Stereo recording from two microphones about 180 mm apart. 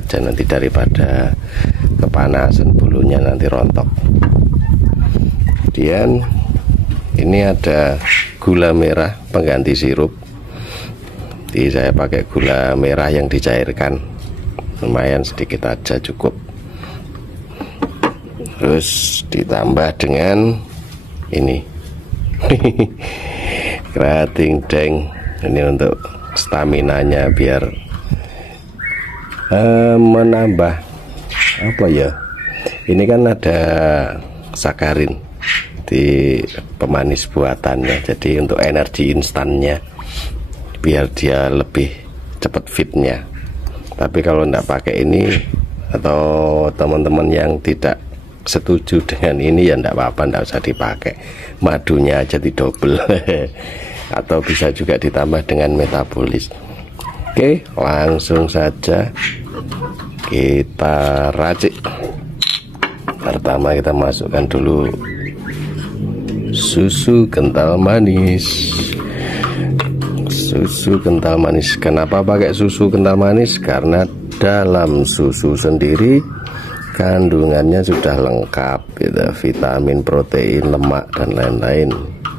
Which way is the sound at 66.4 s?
Centre (ahead or behind).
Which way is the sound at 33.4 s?
Centre (ahead or behind).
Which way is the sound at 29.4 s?
20° right (ahead or behind).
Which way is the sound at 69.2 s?
10° left (ahead or behind).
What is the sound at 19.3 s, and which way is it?
Speech, 15° left (ahead or behind).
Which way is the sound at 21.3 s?
5° right (ahead or behind).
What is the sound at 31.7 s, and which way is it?
Speech, 15° right (ahead or behind).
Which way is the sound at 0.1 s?
Centre (ahead or behind).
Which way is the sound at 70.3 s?
15° left (ahead or behind).